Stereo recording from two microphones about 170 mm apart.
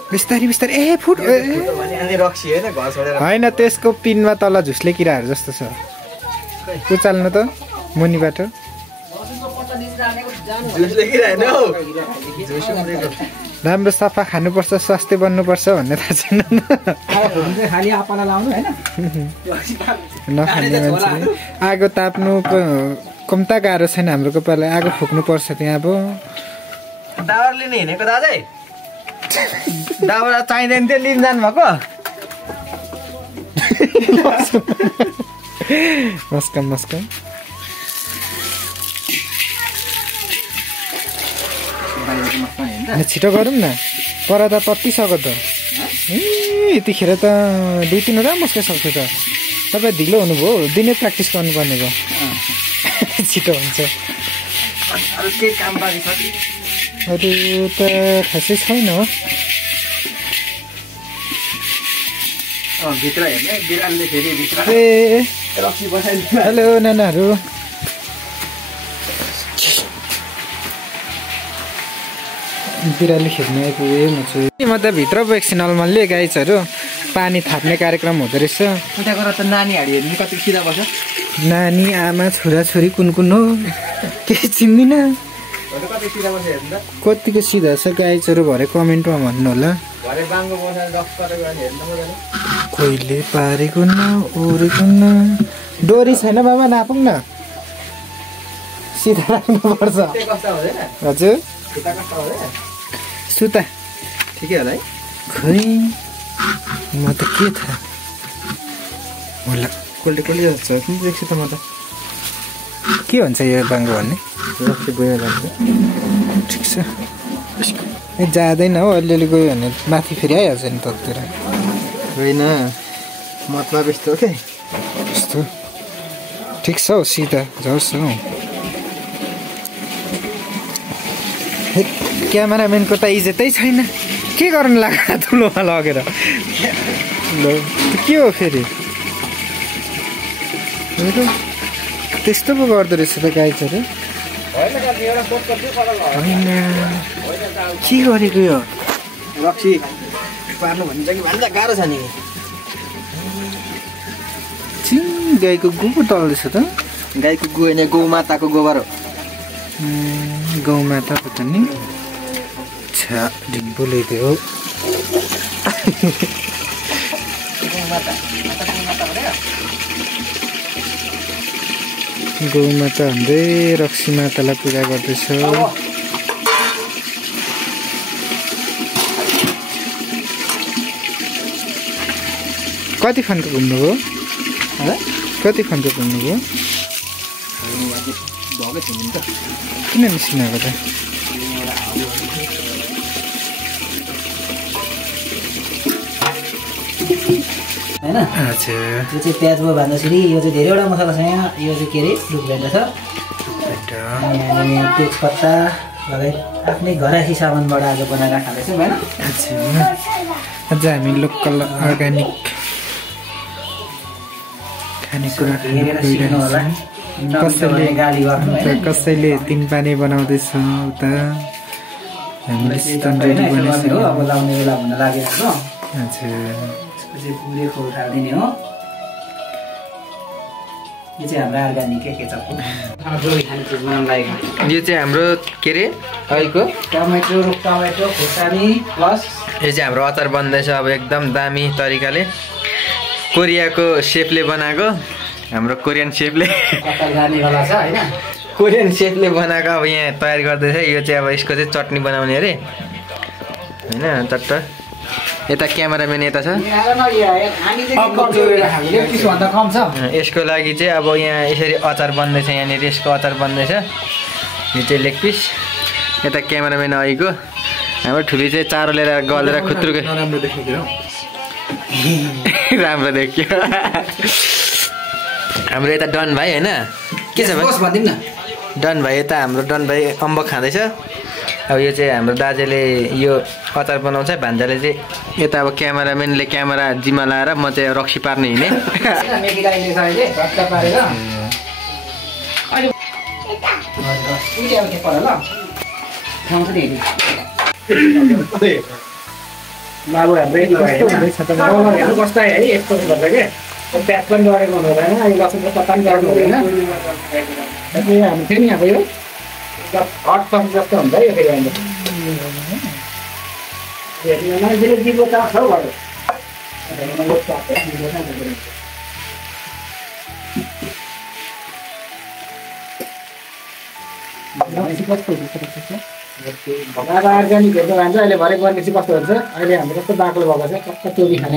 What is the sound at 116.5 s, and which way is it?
Speech, 5° left (ahead or behind).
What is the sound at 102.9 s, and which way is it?
Sizzle, 5° left (ahead or behind).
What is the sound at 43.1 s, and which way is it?
Speech, 5° right (ahead or behind).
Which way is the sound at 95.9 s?
30° right (ahead or behind).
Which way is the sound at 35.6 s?
10° right (ahead or behind).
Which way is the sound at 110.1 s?
50° right (ahead or behind).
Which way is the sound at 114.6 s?
15° right (ahead or behind).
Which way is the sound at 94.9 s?
10° right (ahead or behind).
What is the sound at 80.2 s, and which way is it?
Speech, 50° left (ahead or behind).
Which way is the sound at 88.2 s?
15° right (ahead or behind).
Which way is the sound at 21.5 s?
10° right (ahead or behind).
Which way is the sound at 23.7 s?
5° right (ahead or behind).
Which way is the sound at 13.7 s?
5° right (ahead or behind).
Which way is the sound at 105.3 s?
5° left (ahead or behind).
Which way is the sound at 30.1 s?
Centre (ahead or behind).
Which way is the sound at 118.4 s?
5° left (ahead or behind).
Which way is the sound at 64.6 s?
Centre (ahead or behind).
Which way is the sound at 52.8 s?
10° right (ahead or behind).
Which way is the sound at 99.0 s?
25° right (ahead or behind).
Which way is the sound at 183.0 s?
5° left (ahead or behind).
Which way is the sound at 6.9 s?
5° right (ahead or behind).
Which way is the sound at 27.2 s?
15° right (ahead or behind).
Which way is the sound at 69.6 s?
30° right (ahead or behind).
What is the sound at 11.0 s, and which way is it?
Speech, 5° right (ahead or behind).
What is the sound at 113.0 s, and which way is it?
Speech, 10° left (ahead or behind).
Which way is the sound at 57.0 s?
10° right (ahead or behind).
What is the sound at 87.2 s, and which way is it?
Speech, 30° right (ahead or behind).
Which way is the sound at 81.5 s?
5° right (ahead or behind).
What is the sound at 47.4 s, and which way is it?
Rub, 10° right (ahead or behind).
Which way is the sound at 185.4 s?
Centre (ahead or behind).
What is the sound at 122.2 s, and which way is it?
Speech, 30° right (ahead or behind).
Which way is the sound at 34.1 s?
Centre (ahead or behind).